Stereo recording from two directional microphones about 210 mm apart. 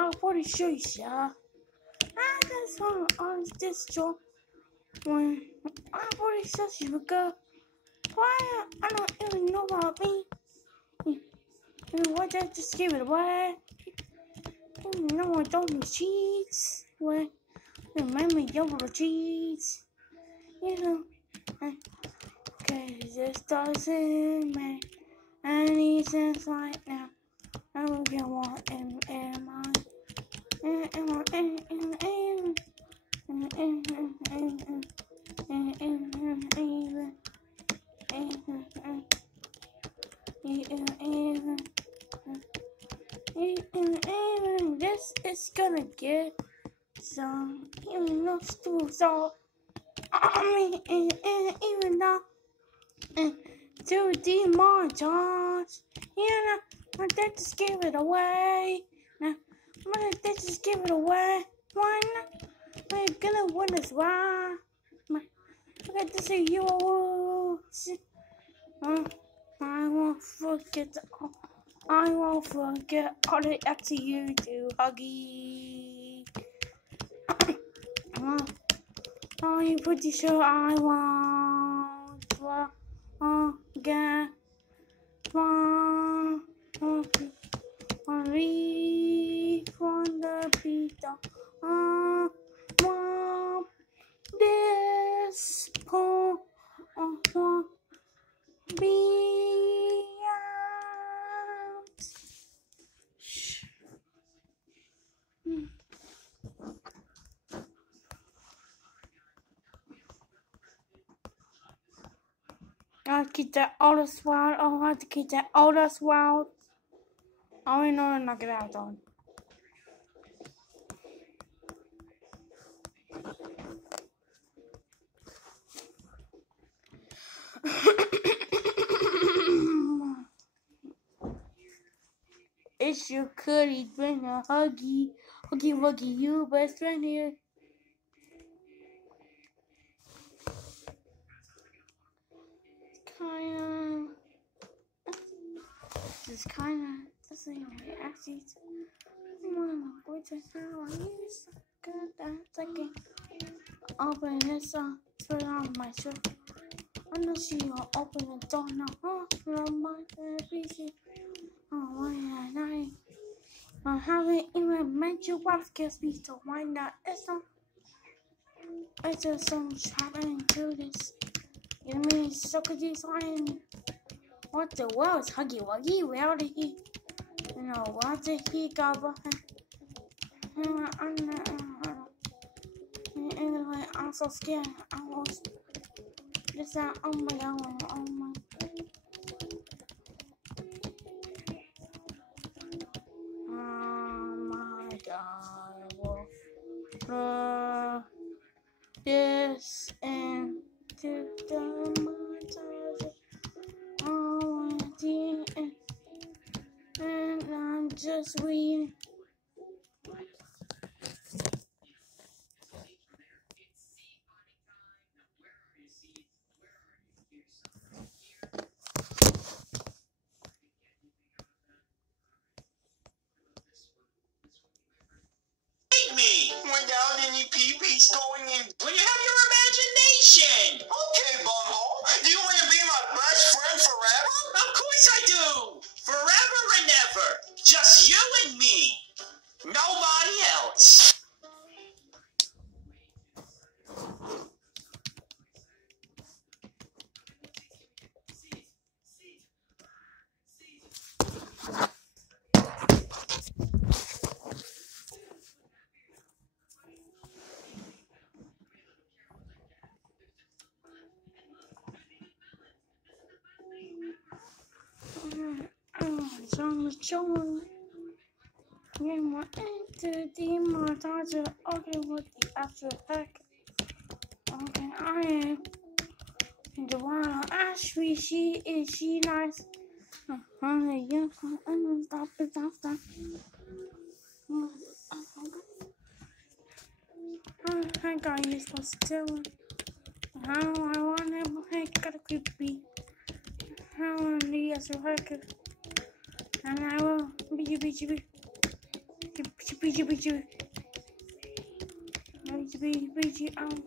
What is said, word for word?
forty shoes, y'all. I got some on this joint. When I forty shoes, you go. Why? I don't even know about me. Why did I just give it away? No, I don't need cheats. What? Remember yellow cheats? You know. Okay, this doesn't make any sense right now. I don't get what am am I? Am I am am am am am am this is gonna get some even no stool so I mean even though two D montage, you know, but they just give it away. Now, but they just give it away. Why not? We're gonna win this one. I got to see you. Uh, I won't forget. All, I won't forget all the after you do, Huggy. uh, I'm pretty sure I won't forget. One, one, one leaf on the beat. Uh, mom, this poem won't be out. Shh. Mm. I get that all this wild. Oh, I have to get that all this wild. I don't know how to knock it out on. It's your cutie friend, a Huggy. Huggy Wuggy, you best friend here. Kinda. This is kinda. This ain't really actually. My boy, just now I use good that second. Open this up, turn on my shirt. I know she will open the door now. Oh, love my baby. Oh, yeah, night. I haven't even met you, what scares me, so why not? It's not It's just so much happening to this. The enemy is so confusing. What the world is Huggy Wuggy? Where did he? You know, where did he go behind? Anyway, I'm so scared. I was just like, oh my god, oh my. Oh my god. Well, uh, this into the montage. Oh, and, and I'm just reading. Without any pee-pees going in. When you have your imagination. Okay, bunghole. Do you want to be my best friend forever? Of course I do. Forever and ever. Just you and me. Nobody else. John, we went into the montage. Okay, what the actual heck? Okay, I am. And the one Ashley, she is she nice. Uh, yeah, and stop it, stop that. I got you supposed to tell. How I want to make it creepy. How I need a hacker. And I will be you, be you, be you, be you, be you, be you, be you, be you,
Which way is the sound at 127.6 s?
35° left (ahead or behind).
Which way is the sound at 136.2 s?
20° left (ahead or behind).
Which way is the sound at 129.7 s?
15° left (ahead or behind).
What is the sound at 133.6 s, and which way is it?
Speech, 45° left (ahead or behind).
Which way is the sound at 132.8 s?
50° left (ahead or behind).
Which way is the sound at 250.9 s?
60° left (ahead or behind).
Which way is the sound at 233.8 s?
25° right (ahead or behind).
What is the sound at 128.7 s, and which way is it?
Baby laughter, 15° left (ahead or behind).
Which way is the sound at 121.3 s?
15° left (ahead or behind).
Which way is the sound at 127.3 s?
15° left (ahead or behind).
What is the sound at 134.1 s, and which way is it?
Speech, 15° left (ahead or behind).